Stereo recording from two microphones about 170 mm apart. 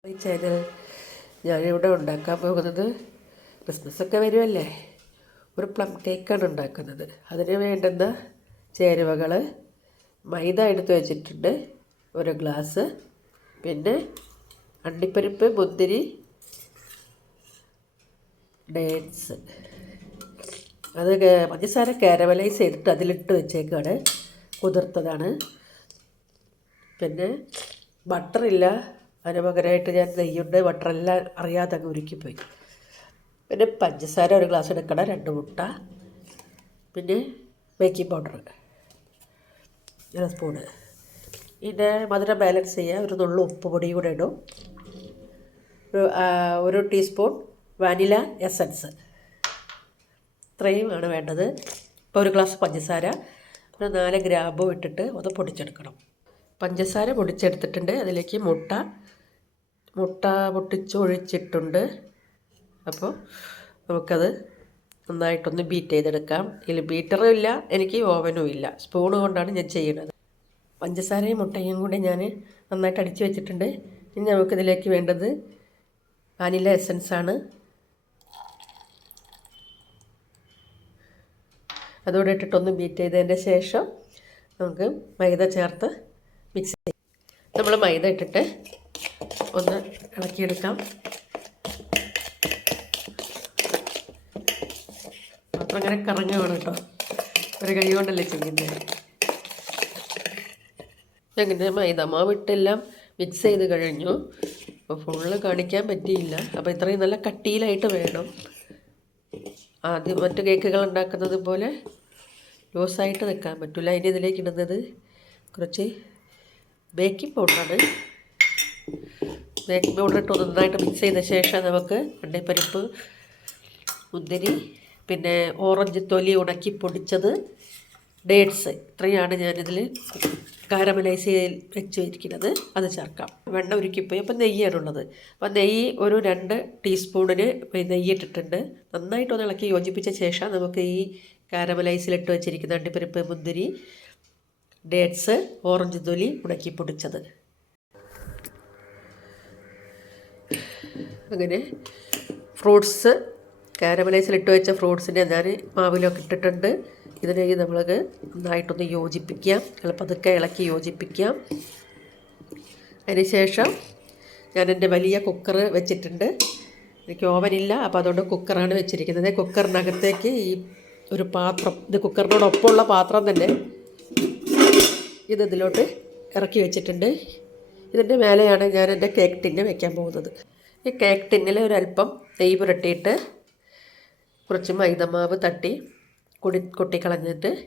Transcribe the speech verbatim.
ഈ ചാനൽ ഞാനിവിടെ ഉണ്ടാക്കാൻ പോകുന്നത് ക്രിസ്മസൊക്കെ വരുമല്ലേ, ഒരു പ്ലം കേക്കാണ് ഉണ്ടാക്കുന്നത്. അതിന് വേണ്ടുന്ന ചേരുവകൾ മൈദ എടുത്ത് വെച്ചിട്ടുണ്ട് ഒരു ഗ്ലാസ്, പിന്നെ അണ്ടിപ്പരിപ്പ്, മുന്തിരി, ഡേറ്റ്സ്, അത് പഞ്ചസാര കാരമലൈസ് ചെയ്തിട്ട് അതിലിട്ട് വെച്ചേക്കാണ്, കുതിർത്തതാണ്. പിന്നെ ബട്ടറില്ല, അതിന് പകരമായിട്ട് ഞാൻ നെയ്യുണ്ട്. ബട്ടറെല്ലാം അറിയാതെ അങ്ങ് ഉരുക്കിപ്പോയി. പിന്നെ പഞ്ചസാര ഒരു ഗ്ലാസ് എടുക്കണം, രണ്ട് മുട്ട, പിന്നെ ബേക്കിംഗ് പൗഡർ ഒരു സ്പൂണ്. പിന്നെ മധുരം ബാലൻസ് ചെയ്യുക, ഒരു നുള്ളു ഉപ്പ് പൊടി കൂടെ ഇടും, ഒരു ഒരു ടീസ്പൂൺ വാനില എസൻസ്, ഇത്രയും ആണ് വേണ്ടത്. ഇപ്പോൾ ഒരു ഗ്ലാസ് പഞ്ചസാര, ഒരു നാല് ഗ്രാമ്പൂ ഇട്ടിട്ട് ഒന്ന് പൊടിച്ചെടുക്കണം. പഞ്ചസാര പൊടിച്ചെടുത്തിട്ടുണ്ട്. അതിലേക്ക് മുട്ട മുട്ട പൊട്ടിച്ചൊഴിച്ചിട്ടുണ്ട്. അപ്പോൾ നമുക്കത് നന്നായിട്ടൊന്ന് ബീറ്റ് ചെയ്തെടുക്കാം. ഇതിൽ ബീറ്ററും ഇല്ല, എനിക്ക് ഓവനും ഇല്ല, സ്പൂണ് കൊണ്ടാണ് ഞാൻ ചെയ്യുന്നത്. പഞ്ചസാരയും മുട്ടയും കൂടി ഞാൻ നന്നായിട്ട് അടിച്ച് വെച്ചിട്ടുണ്ട്. ഇനി നമുക്കിതിലേക്ക് വേണ്ടത് വാനില എസൻസാണ്. അതോടെ ഇട്ടിട്ടൊന്ന് ബീറ്റ് ചെയ്തതിൻ്റെ ശേഷം നമുക്ക് മൈദ ചേർത്ത് മിക്സ് ചെയ്യാം. നമ്മൾ മൈദ ഇട്ടിട്ട് ഒന്ന് ഇളക്കിയെടുക്കാം. മാത്രം അങ്ങനെ കറങ്ങുകയാണ് കേട്ടോ, ഒരു കൈ കൊണ്ടല്ലേ ചെയ്യുന്നത്. അങ്ങനെ മൈദ മാവിട്ടെല്ലാം മിക്സ് ചെയ്ത് കഴിഞ്ഞു. അപ്പോൾ ഫുള്ള് കാണിക്കാൻ പറ്റിയില്ല. അപ്പോൾ ഇത്രയും നല്ല കട്ടിയിലായിട്ട് വേണം. ആദ്യം മറ്റു കേക്കുകൾ ഉണ്ടാക്കുന്നത് പോലെ ലൂസായിട്ട് വെക്കാൻ പറ്റില്ല. അതിന് ഇതിലേക്ക് ഇടുന്നത് കുറച്ച് ബേക്കിംഗ് പൗഡറാണ്. ബേക്കിംഗ് പൗഡർ ഇട്ട് നന്നായിട്ട് മിക്സ് ചെയ്ത ശേഷം നമുക്ക് അണ്ടിപ്പരിപ്പ്, മുന്തിരി, പിന്നെ ഓറഞ്ച് തൊലി ഉണക്കി പൊടിച്ചത്, ഡേറ്റ്സ്, ഇത്രയാണ് ഞാനിതിൽ കാരമലൈസ് ചെയ്ത് വെച്ച് ഇരിക്കുന്നത്. അത് ചേർക്കാം. വെണ്ണ ഉരുക്കിപ്പോയി. അപ്പോൾ നെയ്യാണുള്ളത്. അപ്പോൾ നെയ്യ് ഒരു രണ്ട് ടീസ്പൂണിന് നെയ്യ് ഇട്ടിട്ടുണ്ട്. നന്നായിട്ടൊന്ന് ഇളക്കി യോജിപ്പിച്ച ശേഷം നമുക്ക് ഈ കാരമലൈസിലിട്ട് വെച്ചിരിക്കുന്ന അണ്ടിപ്പരിപ്പ്, മുന്തിരി, ഡേറ്റ്സ്, ഓറഞ്ച് തൊലി ഉണക്കി പൊടിച്ചത്, അങ്ങനെ ഫ്രൂട്ട്സ്, കാരമലൈസിലിട്ട് വെച്ച ഫ്രൂട്ട്സിനെ ഞാൻ മാവിലൊക്കെ ഇട്ടിട്ടുണ്ട്. ഇതിലേക്ക് നമ്മൾക്ക് നന്നായിട്ടൊന്ന് യോജിപ്പിക്കാം. പതുക്കെ ഇളക്കി യോജിപ്പിക്കാം. അതിനുശേഷം ഞാൻ എൻ്റെ വലിയ കുക്കർ വെച്ചിട്ടുണ്ട്. എനിക്ക് ഓവനില്ല, അപ്പോൾ അതുകൊണ്ട് കുക്കറാണ് വെച്ചിരിക്കുന്നത്. കുക്കറിനകത്തേക്ക് ഈ ഒരു പാത്രം, ഇത് കുക്കറിനോടൊപ്പമുള്ള പാത്രം തന്നെ, ഇത് ഇതിലോട്ട് ഇറക്കി വെച്ചിട്ടുണ്ട്. ഇതിൻ്റെ മേലെയാണ് ഞാൻ എൻ്റെ കേക്ക് ടിന്ന് വയ്ക്കാൻ പോകുന്നത്. ഈ കേക്ക് ടിന്നിൽ ഒരല്പം നെയ്യ് പുരട്ടിയിട്ട് കുറച്ച് മൈദമാവ് തട്ടി കുടി കൊട്ടിക്കളഞ്ഞിട്ട്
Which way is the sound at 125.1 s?
5° right (ahead or behind).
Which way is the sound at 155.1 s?
10° left (ahead or behind).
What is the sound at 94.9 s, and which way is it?
Dishes, 10° right (ahead or behind).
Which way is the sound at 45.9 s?
Centre (ahead or behind).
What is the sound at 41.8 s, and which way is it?
Speech, 5° left (ahead or behind).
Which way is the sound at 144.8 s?
10° left (ahead or behind).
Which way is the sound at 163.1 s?
40° left (ahead or behind).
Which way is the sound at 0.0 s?
10° left (ahead or behind).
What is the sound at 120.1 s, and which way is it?
Speech, centre (ahead or behind).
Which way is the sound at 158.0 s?
10° left (ahead or behind).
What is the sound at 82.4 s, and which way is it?
A woman's voice, centre (ahead or behind).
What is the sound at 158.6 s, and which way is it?
Speech, 40° left (ahead or behind).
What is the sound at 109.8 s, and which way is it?
Speech, centre (ahead or behind).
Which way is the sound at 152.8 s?
35° left (ahead or behind).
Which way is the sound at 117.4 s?
5° right (ahead or behind).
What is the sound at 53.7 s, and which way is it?
Speech, 5° left (ahead or behind).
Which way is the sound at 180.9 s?
Centre (ahead or behind).